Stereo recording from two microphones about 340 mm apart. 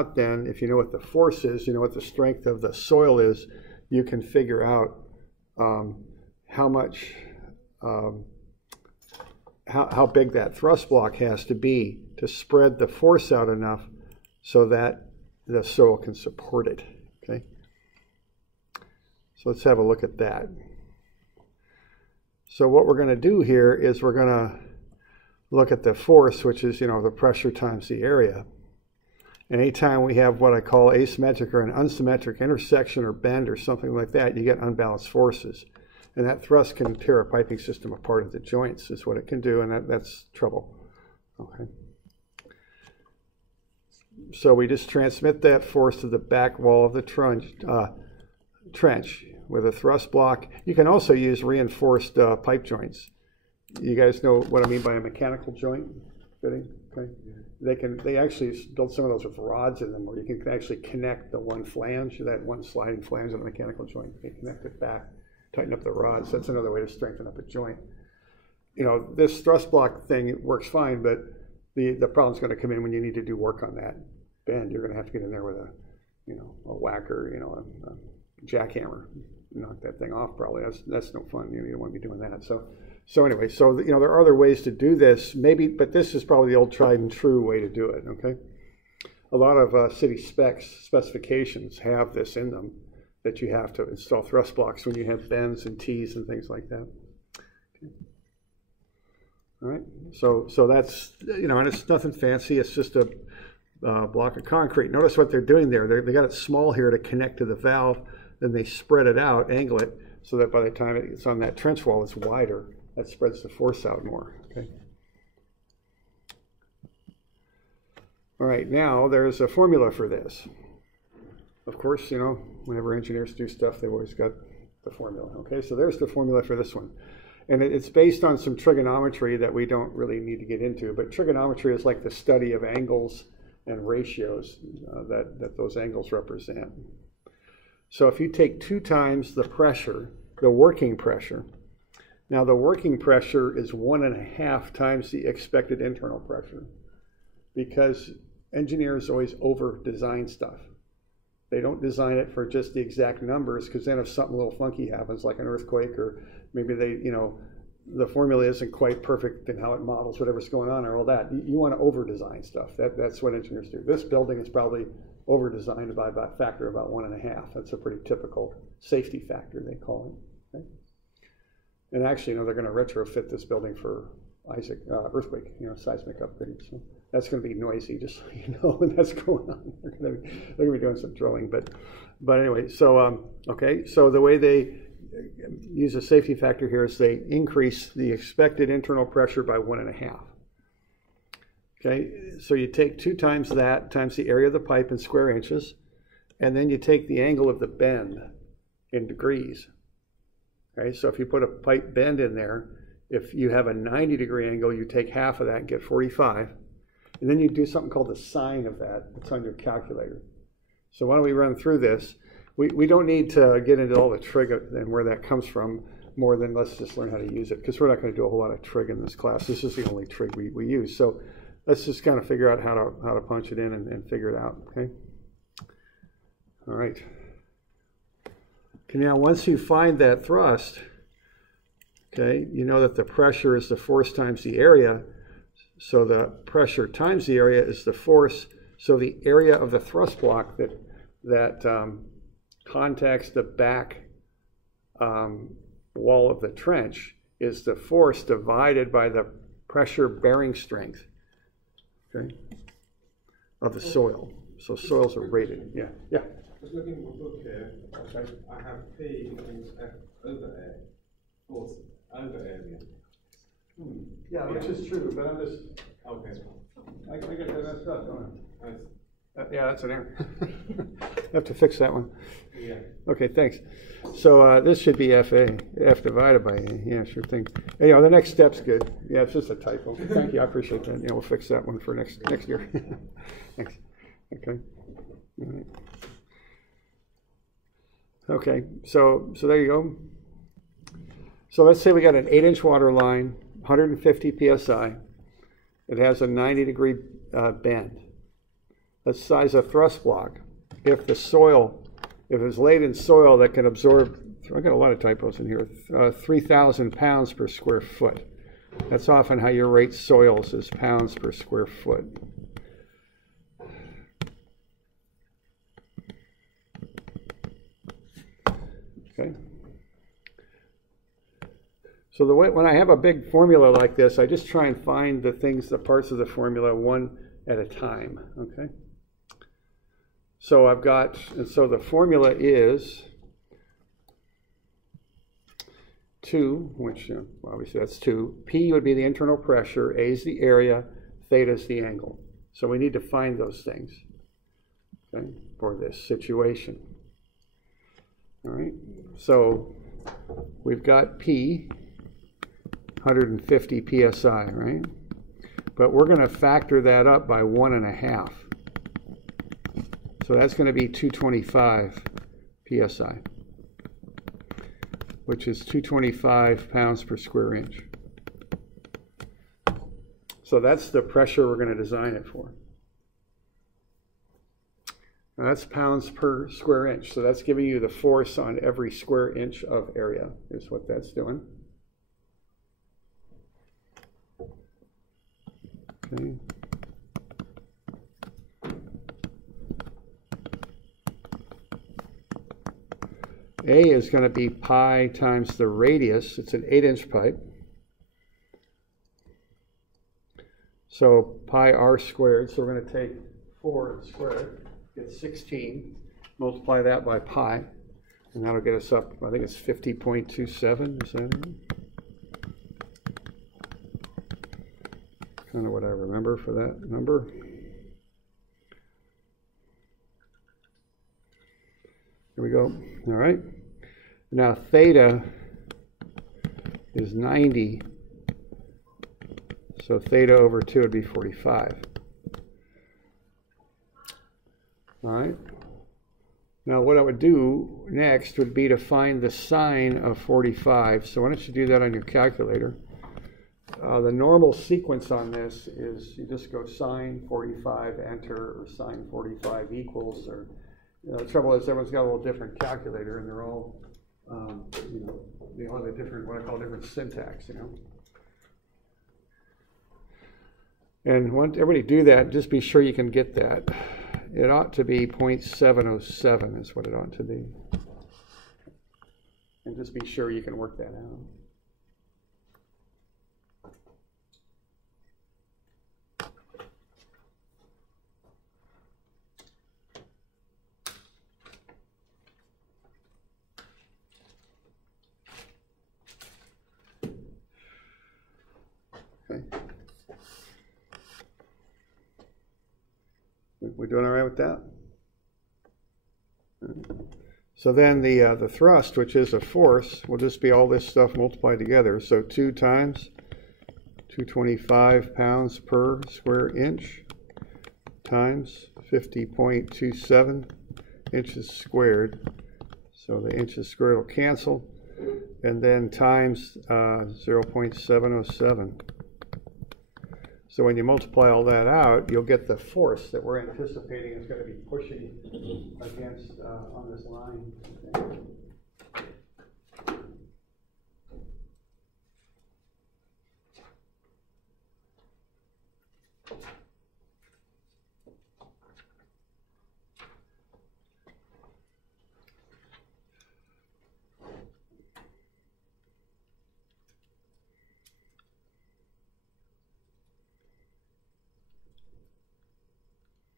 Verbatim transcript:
then if you know what the force is, you know what the strength of the soil is, you can figure out um, how much, um, how, how big that thrust block has to be to spread the force out enough so that the soil can support it. Okay, so let's have a look at that. So what we're going to do here is we're going to look at the force, which is, you know, the pressure times the area. And anytime we have what I call asymmetric or an unsymmetric intersection or bend or something like that, you get unbalanced forces. And that thrust can tear a piping system apart at the joints is what it can do, and that, that's trouble. Okay. So we just transmit that force to the back wall of the trench, uh, trench with a thrust block. You can also use reinforced uh, pipe joints. You guys know what I mean by a mechanical joint fitting? Okay. They can. They actually build some of those with rods in them, where you can actually connect the one flange, that one sliding flange of the mechanical joint. You can connect it back, tighten up the rods. That's another way to strengthen up a joint. You know, this thrust block thing works fine, but the the problem's going to come in when you need to do work on that bend. You're going to have to get in there with a, you know, a whacker, you know, a, a jackhammer, knock that thing off. Probably that's that's no fun. You don't want to be doing that. So. So anyway, so you know there are other ways to do this, maybe, but this is probably the old tried and true way to do it. Okay, a lot of uh, city specs specifications have this in them, that you have to install thrust blocks when you have bends and tees and things like that. Okay. All right, so so that's, you know, and it's nothing fancy. It's just a uh, block of concrete. Notice what they're doing there. They're, they got it small here to connect to the valve, then they spread it out, angle it, so that by the time it's on that trench wall, it's wider. That spreads the force out more. Okay. All right, now there's a formula for this. Of course, you know, whenever engineers do stuff, they've always got the formula. Okay, so there's the formula for this one. And it's based on some trigonometry that we don't really need to get into, but trigonometry is like the study of angles and ratios uh, that, that those angles represent. So if you take two times the pressure, the working pressure, now the working pressure is one and a half times the expected internal pressure, because engineers always over design stuff. They don't design it for just the exact numbers, because then if something a little funky happens, like an earthquake, or maybe they, you know, the formula isn't quite perfect in how it models whatever's going on or all that, you, you want to over design stuff. That, that's what engineers do. This building is probably over designed by about a factor of about one and a half. That's a pretty typical safety factor, they call it. Okay? And actually, you know, they're going to retrofit this building for Isaac uh, earthquake, you know, seismic upgrade. So that's going to be noisy, just so you know when that's going on. They're going to be, they're going to be doing some drilling, but but anyway. So um, okay, so the way they use a safety factor here is they increase the expected internal pressure by one and a half. Okay, so you take two times that times the area of the pipe in square inches, and then you take the angle of the bend in degrees. Okay, so if you put a pipe bend in there, if you have a ninety degree angle, you take half of that and get forty-five. And then you do something called the sine of that. It's on your calculator. So why don't we run through this? We, we don't need to get into all the trig and where that comes from more than let's just learn how to use it, because we're not going to do a whole lot of trig in this class. This is the only trig we, we use. So let's just kind of figure out how to, how to punch it in and, and figure it out. Okay. All right. Okay, now once you find that thrust, okay, you know that the pressure is the force times the area. So the pressure times the area is the force. So the area of the thrust block that that um, contacts the back um, wall of the trench is the force divided by the pressure bearing strength, okay, of the soil. So soils are rated. Yeah, yeah. I was looking at my book here. Okay. I have P equals F over air, force over area. Hmm. Yeah, which is true, but I'm just. Okay. I, I get that messed up, don't I? Nice. Uh, yeah, that's an error. I have to fix that one. Yeah. Okay, thanks. So uh, this should be F A, F divided by A. Yeah, sure thing. Anyhow, the next step's good. Yeah, it's just a typo. Thank you, I appreciate that. Yeah, we'll fix that one for next next year. Thanks. Okay. All right. Okay, so so there you go. So let's say we got an eight inch water line, one hundred fifty P S I. It has a ninety degree uh, bend. Let's size a thrust block. If the soil, if it's laid in soil that can absorb, I got a lot of typos in here, uh, three thousand pounds per square foot. That's often how you rate soils, is pounds per square foot. Okay. So the way, when I have a big formula like this, I just try and find the things, the parts of the formula one at a time. Okay. So I've got, and so the formula is two, which you know, obviously that's two. P would be the internal pressure, A is the area, theta is the angle. So we need to find those things, okay, for this situation. All right, so we've got P, one hundred fifty P S I, right? But we're going to factor that up by one and a half. So that's going to be two twenty-five P S I, which is two twenty-five pounds per square inch. So that's the pressure we're going to design it for. Now that's pounds per square inch. So that's giving you the force on every square inch of area is what that's doing. Okay. A is going to be pi times the radius. It's an eight inch pipe. So pi r squared. So we're going to take four squared. Get sixteen, multiply that by pi, and that'll get us up, I think it's fifty point two seven, is that right? Kind of what I remember for that number. Here we go, all right. Now theta is ninety, so theta over two would be forty-five. All right. Now what I would do next would be to find the sine of forty-five. So why don't you do that on your calculator? Uh, the normal sequence on this is you just go sine forty-five, enter, or sine forty-five equals. Or you know, the trouble is everyone's got a little different calculator, and they're all, um, you know, they all have a different, what I call different syntax, you know. And once everybody do that, just be sure you can get that. It ought to be zero point seven oh seven is what it ought to be. And just be sure you can work that out. Okay. We're doing all right with that? So then the, uh, the thrust, which is a force, will just be all this stuff multiplied together. So two times two hundred twenty-five pounds per square inch times fifty point two seven inches squared. So the inches squared will cancel. And then times uh, zero point seven oh seven. So when you multiply all that out, you'll get the force that we're anticipating is going to be pushing against uh, on this line.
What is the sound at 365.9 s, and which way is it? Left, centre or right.
Speech, left.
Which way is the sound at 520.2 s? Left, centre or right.
Left.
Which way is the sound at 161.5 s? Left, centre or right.
Left.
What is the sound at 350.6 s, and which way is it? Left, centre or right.
Speech, left.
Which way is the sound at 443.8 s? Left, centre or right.
Left.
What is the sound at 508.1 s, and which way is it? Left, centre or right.
Speech, left.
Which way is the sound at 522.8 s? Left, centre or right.
Left.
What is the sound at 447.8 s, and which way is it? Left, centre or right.
Speech, left.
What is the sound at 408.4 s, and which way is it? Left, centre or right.
Speech, left.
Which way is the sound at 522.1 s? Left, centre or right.
Left.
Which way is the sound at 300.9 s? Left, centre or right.
Left.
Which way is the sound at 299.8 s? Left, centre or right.
Left.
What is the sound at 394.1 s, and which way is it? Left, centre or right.
Speech, left.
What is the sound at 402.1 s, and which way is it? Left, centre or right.
Speech, left.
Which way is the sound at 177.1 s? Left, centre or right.
Left.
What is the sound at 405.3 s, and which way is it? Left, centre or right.
Speech, centre.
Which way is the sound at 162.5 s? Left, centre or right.
Left.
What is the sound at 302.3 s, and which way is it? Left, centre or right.
Speech, left.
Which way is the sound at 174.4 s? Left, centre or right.
Left.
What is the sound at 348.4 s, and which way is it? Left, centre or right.
Speech, left.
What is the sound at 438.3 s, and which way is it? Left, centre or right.
Speech, left.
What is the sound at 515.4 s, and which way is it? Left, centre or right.
Speech, left.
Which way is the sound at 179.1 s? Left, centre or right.
Left.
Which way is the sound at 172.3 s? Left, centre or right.
Left.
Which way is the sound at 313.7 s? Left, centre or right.
Left.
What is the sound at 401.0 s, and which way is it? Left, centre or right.
Speech, left.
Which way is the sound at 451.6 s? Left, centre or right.
Left.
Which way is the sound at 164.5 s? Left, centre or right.
Left.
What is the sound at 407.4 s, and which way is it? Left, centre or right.
Speech, left.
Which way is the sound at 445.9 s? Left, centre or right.
Left.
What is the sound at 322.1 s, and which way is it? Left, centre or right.
Speech, left.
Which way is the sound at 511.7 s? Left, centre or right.
Left.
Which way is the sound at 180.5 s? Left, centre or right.
Left.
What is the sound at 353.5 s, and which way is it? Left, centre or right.
Speech, left.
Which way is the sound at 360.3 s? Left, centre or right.
Left.